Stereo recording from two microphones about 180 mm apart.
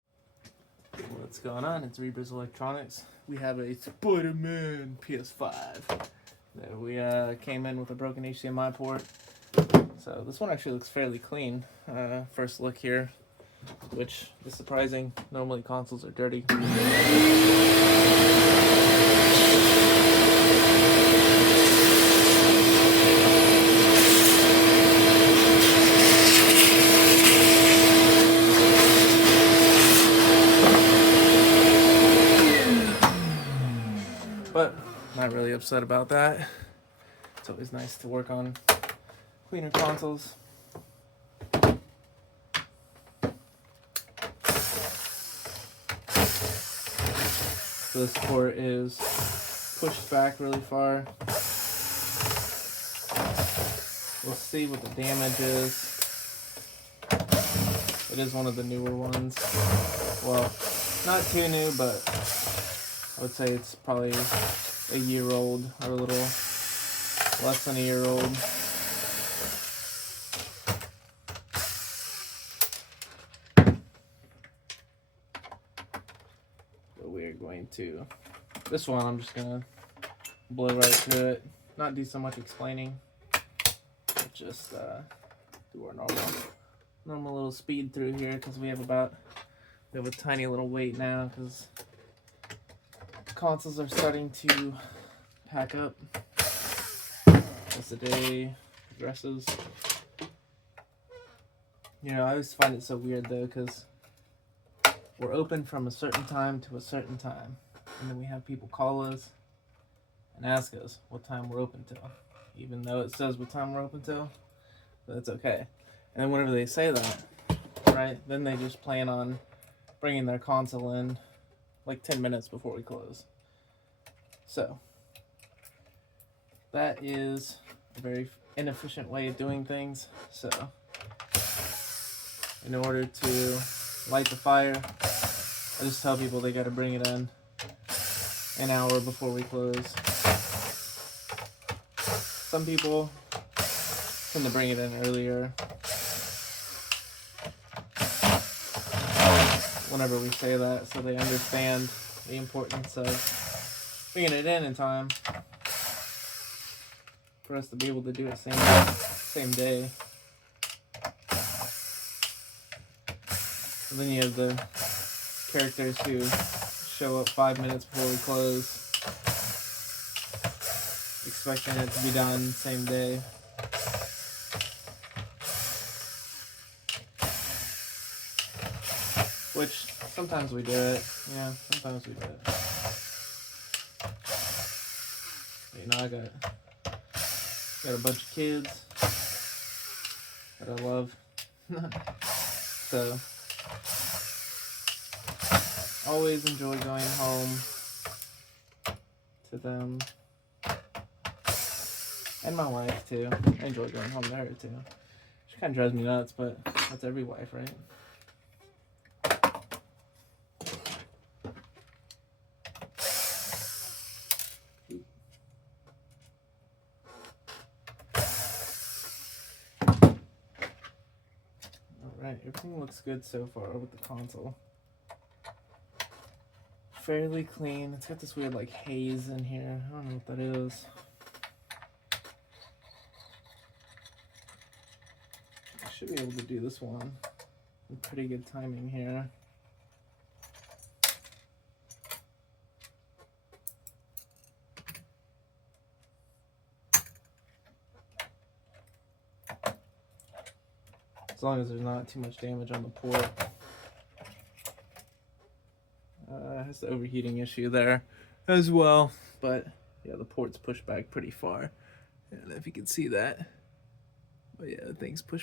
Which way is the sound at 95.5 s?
30° left (ahead or behind).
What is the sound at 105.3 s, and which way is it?
Speech, 20° left (ahead or behind).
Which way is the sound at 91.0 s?
35° left (ahead or behind).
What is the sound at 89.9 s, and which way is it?
Speech, 55° left (ahead or behind).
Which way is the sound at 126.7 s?
30° left (ahead or behind).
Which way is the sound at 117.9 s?
35° left (ahead or behind).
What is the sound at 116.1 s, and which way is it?
Speech, 40° left (ahead or behind).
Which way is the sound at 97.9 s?
40° left (ahead or behind).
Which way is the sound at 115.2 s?
30° left (ahead or behind).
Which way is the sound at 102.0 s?
40° left (ahead or behind).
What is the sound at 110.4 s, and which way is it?
Speech, 30° left (ahead or behind).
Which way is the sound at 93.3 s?
30° left (ahead or behind).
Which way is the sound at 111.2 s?
30° left (ahead or behind).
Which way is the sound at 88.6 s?
35° left (ahead or behind).